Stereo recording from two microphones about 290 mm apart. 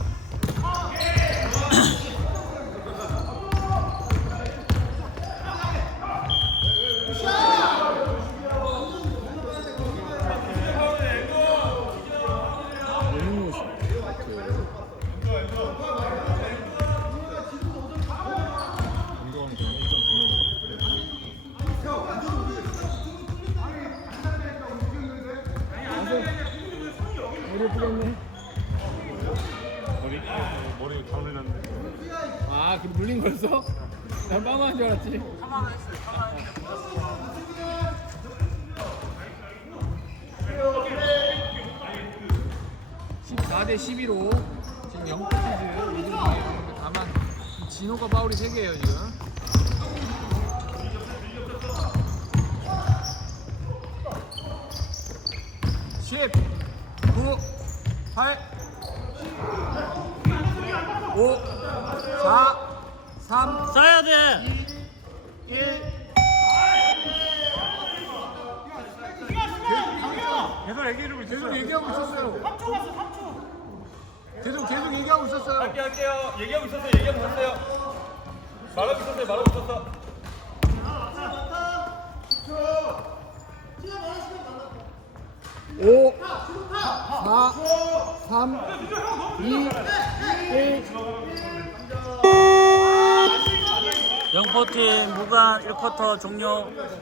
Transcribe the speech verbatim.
머리 가운데 났는데. 아, 그 물린 거였어? 난 빵망한 줄 알았지. 가만했어요. 십사 대 십이로 지금 영 점 시즈 이등 중이에요. 다만 진호가 파울이 세 개예요 지금. 십, 구, 팔, 오, 사, 삼, 싸야 돼. 이, 일. 계속 얘기하고 있었어요. 계속 얘기하고 있었어요. 삼 초 갔어, 삼 초. 계속 계속 얘기하고 있었어요. 할게요, 할게요. 얘기하고 있었어요. 얘기하고 있었어요. 말하고 있었어요. 말하고 있었어. 오, 사, 삼, 이, 일. 영포팀 무관 일 쿼터 종료.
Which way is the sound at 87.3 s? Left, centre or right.
Centre.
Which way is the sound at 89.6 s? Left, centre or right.
Centre.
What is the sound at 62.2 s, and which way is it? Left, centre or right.
Speech, centre.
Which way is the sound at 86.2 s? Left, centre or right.
Centre.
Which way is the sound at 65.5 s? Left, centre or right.
Centre.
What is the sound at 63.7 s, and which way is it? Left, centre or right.
Music, left.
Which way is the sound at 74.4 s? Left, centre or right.
Centre.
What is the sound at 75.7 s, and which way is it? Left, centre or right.
Speech, centre.